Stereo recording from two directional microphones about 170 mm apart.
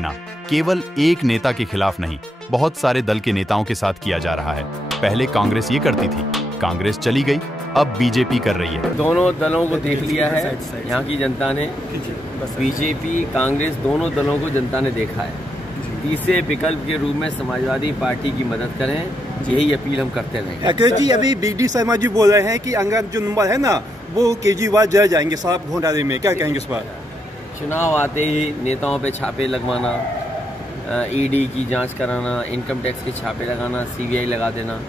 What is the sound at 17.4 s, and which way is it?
Speech, 5° right (ahead or behind).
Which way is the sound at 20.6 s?
25° right (ahead or behind).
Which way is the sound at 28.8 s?
10° left (ahead or behind).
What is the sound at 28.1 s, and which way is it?
Speech, 45° left (ahead or behind).